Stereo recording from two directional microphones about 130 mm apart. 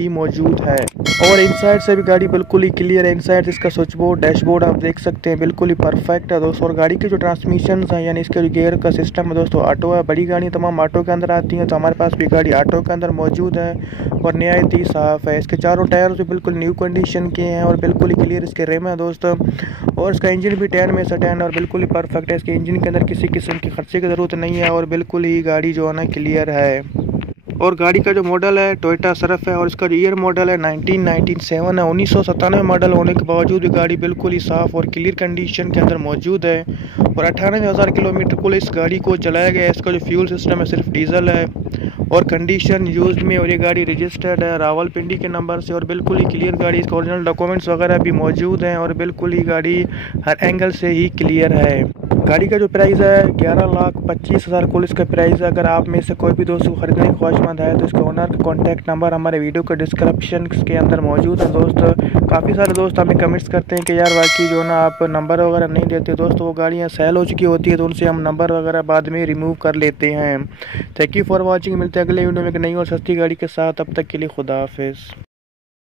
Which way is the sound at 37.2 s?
40° right (ahead or behind).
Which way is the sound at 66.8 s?
40° right (ahead or behind).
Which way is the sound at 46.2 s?
35° right (ahead or behind).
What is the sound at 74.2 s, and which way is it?
Speech, 40° right (ahead or behind).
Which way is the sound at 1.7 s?
25° right (ahead or behind).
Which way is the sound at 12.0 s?
40° right (ahead or behind).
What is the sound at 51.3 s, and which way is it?
Speech, 40° right (ahead or behind).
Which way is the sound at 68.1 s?
35° right (ahead or behind).